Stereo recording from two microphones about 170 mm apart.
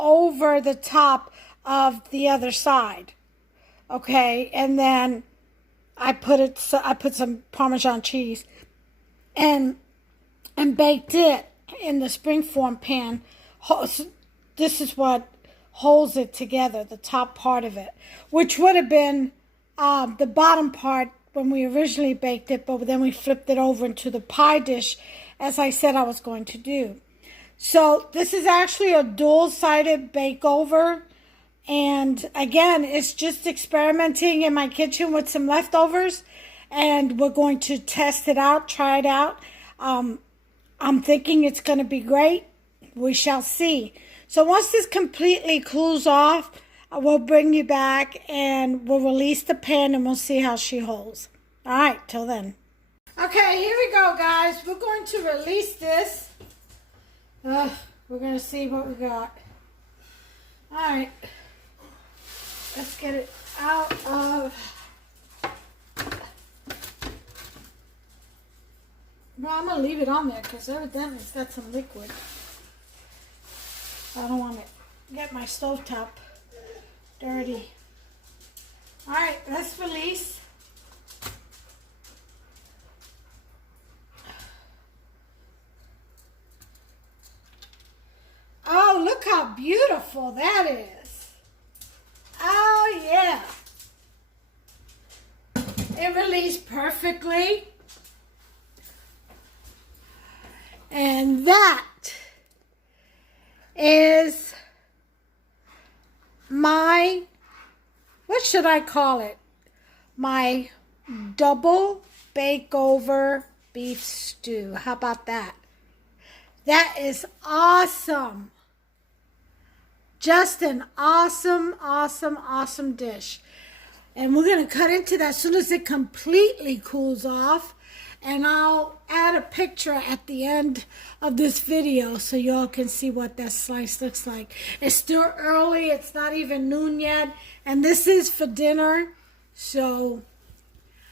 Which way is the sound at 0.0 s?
5° right (ahead or behind).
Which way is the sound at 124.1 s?
40° right (ahead or behind).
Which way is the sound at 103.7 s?
5° left (ahead or behind).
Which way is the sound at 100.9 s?
45° right (ahead or behind).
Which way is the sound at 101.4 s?
20° right (ahead or behind).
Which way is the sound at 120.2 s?
Centre (ahead or behind).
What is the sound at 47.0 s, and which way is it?
Speech, centre (ahead or behind).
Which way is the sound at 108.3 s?
5° left (ahead or behind).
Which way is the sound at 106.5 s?
Centre (ahead or behind).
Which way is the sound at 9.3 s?
15° right (ahead or behind).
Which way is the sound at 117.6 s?
Centre (ahead or behind).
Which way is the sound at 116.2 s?
Centre (ahead or behind).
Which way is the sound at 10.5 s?
10° right (ahead or behind).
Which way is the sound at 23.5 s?
5° right (ahead or behind).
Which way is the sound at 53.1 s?
70° right (ahead or behind).